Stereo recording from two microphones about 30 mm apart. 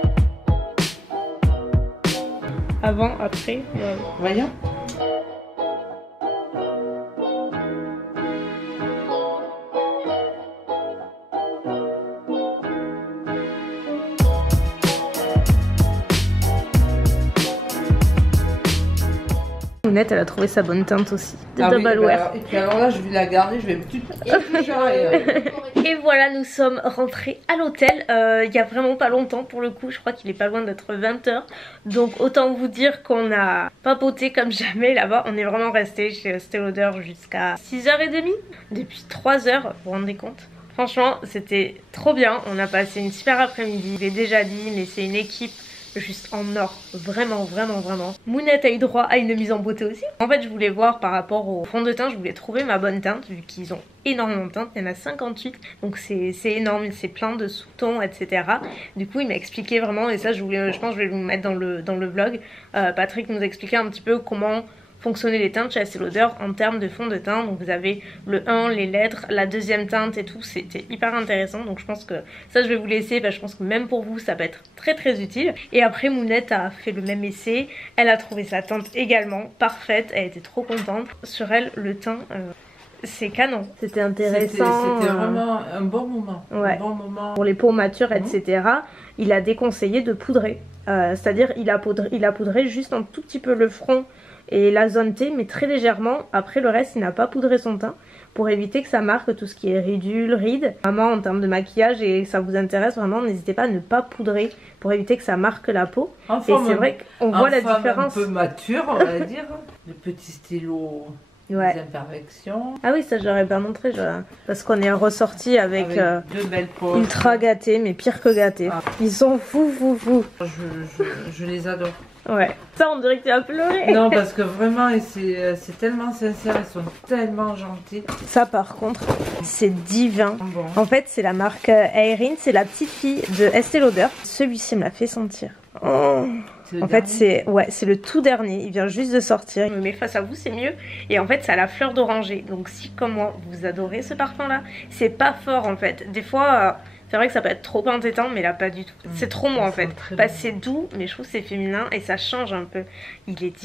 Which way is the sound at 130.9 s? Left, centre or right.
Left.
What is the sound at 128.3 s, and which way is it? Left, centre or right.
Speech, left.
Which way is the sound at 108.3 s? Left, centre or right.
Centre.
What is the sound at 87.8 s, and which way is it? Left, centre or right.
A woman's voice, right.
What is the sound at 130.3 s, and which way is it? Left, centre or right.
A woman's voice, centre.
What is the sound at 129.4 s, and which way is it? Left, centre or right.
Speech, left.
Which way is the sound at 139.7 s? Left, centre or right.
Centre.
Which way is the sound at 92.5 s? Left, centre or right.
Right.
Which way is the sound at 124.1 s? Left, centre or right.
Centre.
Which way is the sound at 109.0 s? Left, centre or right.
Centre.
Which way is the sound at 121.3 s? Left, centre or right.
Centre.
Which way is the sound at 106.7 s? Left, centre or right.
Right.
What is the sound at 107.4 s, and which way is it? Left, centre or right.
Speech, centre.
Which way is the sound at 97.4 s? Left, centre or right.
Right.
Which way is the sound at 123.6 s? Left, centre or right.
Centre.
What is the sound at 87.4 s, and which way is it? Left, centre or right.
Speech, right.